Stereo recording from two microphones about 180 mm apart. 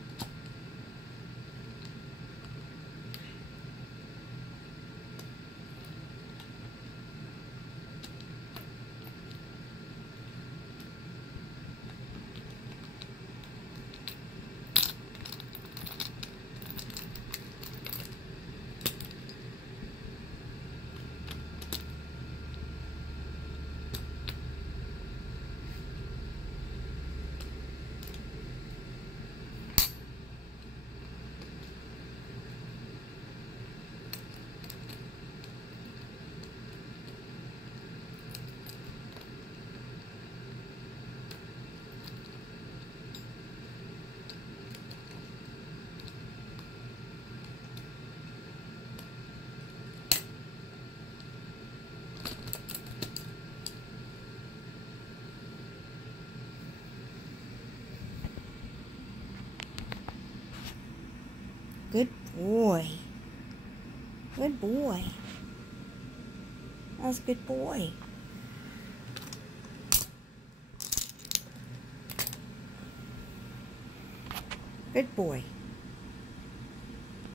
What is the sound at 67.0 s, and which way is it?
A woman's voice, 10° right (ahead or behind).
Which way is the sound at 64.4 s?
15° right (ahead or behind).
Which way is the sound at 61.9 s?
20° right (ahead or behind).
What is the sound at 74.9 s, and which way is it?
A woman's voice, 5° right (ahead or behind).